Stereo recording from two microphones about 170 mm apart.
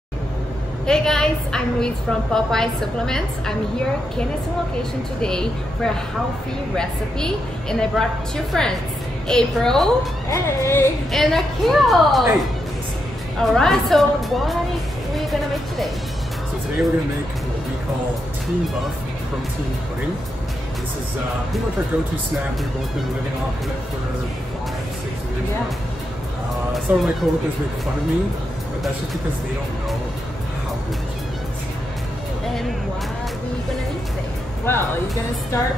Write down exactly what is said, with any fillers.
Hey guys, I'm Luis from Popeye Supplements. I'm here at Kenison location today for a healthy recipe, and I brought two friends, April hey. and Akil. Hey. Alright, so what are we gonna make today? So today we're gonna make what we call Team Buff protein pudding. This is uh, pretty much our go-to snack. We've both been living off of it for five, six years yeah. now. Uh, some of my coworkers make fun of me, but that's just because they don't know how good it is. And what are we gonna eat today? Well, you're gonna start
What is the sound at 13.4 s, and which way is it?
A woman's voice, centre (ahead or behind).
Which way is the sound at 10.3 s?
15° left (ahead or behind).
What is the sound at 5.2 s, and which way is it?
A woman's voice, 5° left (ahead or behind).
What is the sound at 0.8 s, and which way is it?
A woman's voice, 5° left (ahead or behind).